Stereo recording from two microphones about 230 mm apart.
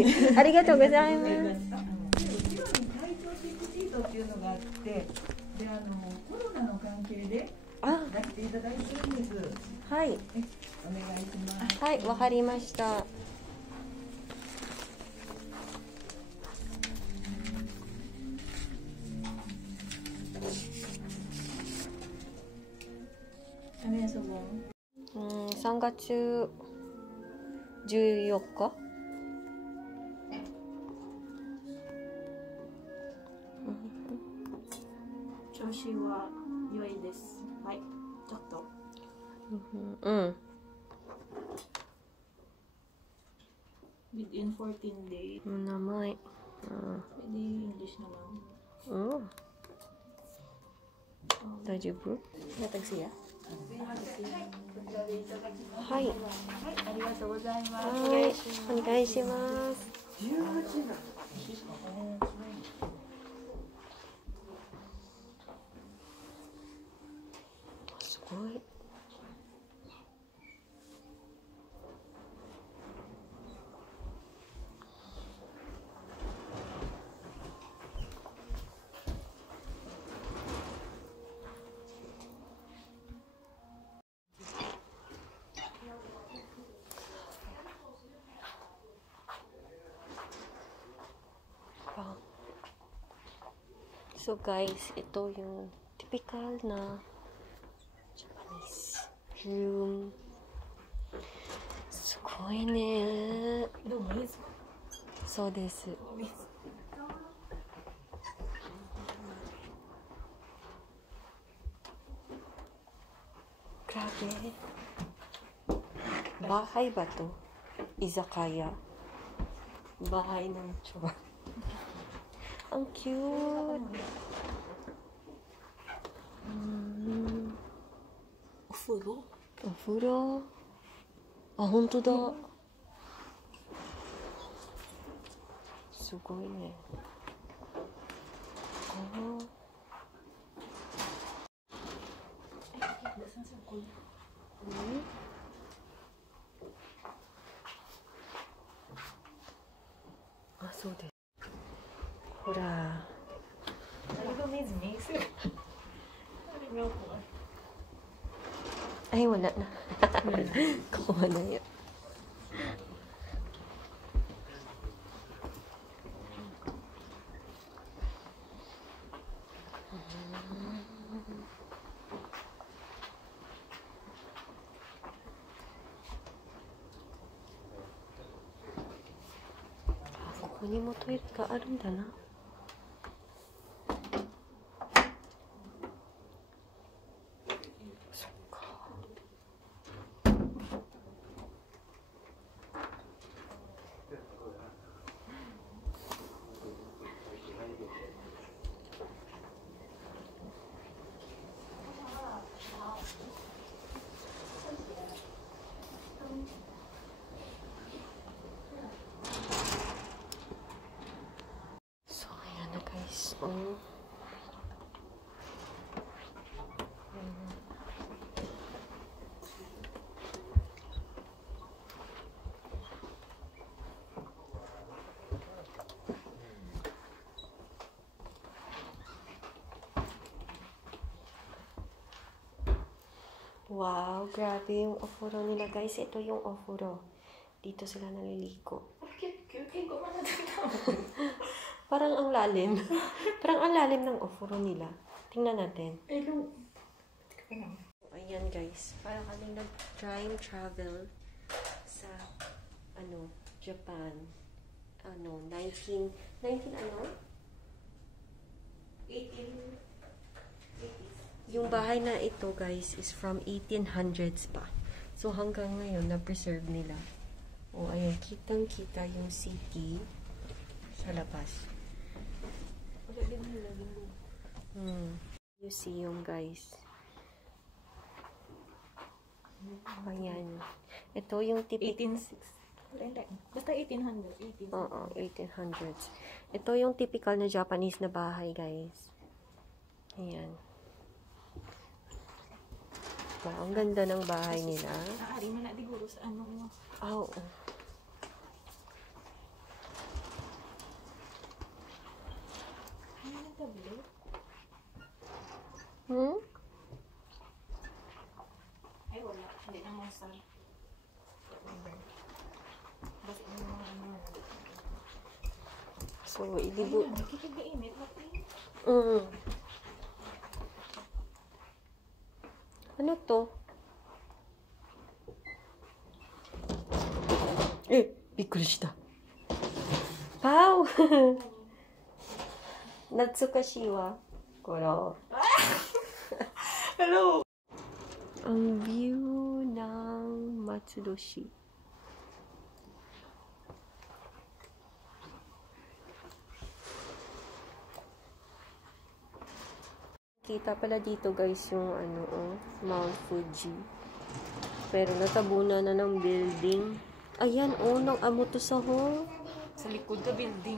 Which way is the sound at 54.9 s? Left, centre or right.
Centre.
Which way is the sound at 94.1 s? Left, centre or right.
Centre.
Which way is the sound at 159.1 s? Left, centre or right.
Centre.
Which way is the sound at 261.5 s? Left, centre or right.
Centre.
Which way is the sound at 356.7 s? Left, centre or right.
Centre.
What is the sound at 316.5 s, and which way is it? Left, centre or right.
A woman's voice, centre.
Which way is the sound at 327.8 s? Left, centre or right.
Centre.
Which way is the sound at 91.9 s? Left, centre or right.
Centre.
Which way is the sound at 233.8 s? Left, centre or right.
Centre.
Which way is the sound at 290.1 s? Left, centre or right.
Centre.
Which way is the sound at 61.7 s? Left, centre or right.
Centre.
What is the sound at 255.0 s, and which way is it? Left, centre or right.
A woman's voice, centre.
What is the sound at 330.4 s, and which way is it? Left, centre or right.
Speech, centre.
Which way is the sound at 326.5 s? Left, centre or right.
Centre.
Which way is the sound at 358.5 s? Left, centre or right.
Left.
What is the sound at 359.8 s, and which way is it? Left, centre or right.
A woman's voice, centre.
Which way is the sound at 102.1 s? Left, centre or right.
Centre.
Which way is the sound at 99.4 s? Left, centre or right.
Centre.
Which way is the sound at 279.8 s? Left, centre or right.
Centre.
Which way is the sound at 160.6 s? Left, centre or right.
Centre.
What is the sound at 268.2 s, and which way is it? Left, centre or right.
Speech, right.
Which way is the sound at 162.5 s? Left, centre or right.
Centre.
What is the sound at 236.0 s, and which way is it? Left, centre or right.
Speech, centre.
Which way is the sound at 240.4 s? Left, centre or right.
Centre.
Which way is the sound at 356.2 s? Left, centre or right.
Centre.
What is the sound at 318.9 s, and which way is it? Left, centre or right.
A woman's voice, centre.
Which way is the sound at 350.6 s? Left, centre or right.
Centre.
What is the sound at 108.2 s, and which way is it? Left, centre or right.
Dog, centre.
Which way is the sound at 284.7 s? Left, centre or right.
Centre.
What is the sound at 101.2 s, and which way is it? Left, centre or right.
Drawer open or close, centre.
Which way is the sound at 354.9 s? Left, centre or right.
Centre.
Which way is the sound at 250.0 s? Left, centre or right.
Centre.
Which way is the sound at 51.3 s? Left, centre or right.
Centre.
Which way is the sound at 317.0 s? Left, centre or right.
Centre.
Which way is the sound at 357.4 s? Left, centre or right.
Centre.